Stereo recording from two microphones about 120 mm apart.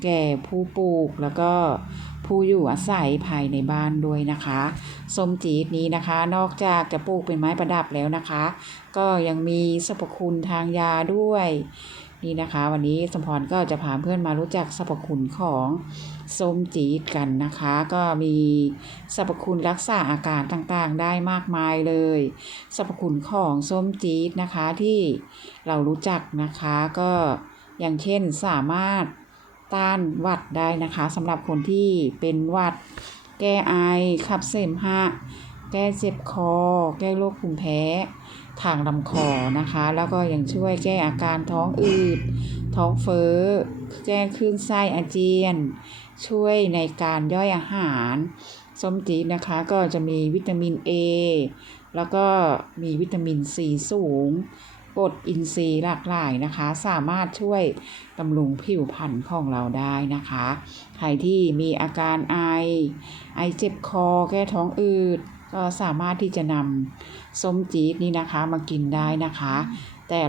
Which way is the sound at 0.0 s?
40° right (ahead or behind).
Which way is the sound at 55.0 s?
45° right (ahead or behind).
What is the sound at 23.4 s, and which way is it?
A woman's voice, 40° right (ahead or behind).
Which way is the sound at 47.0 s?
45° right (ahead or behind).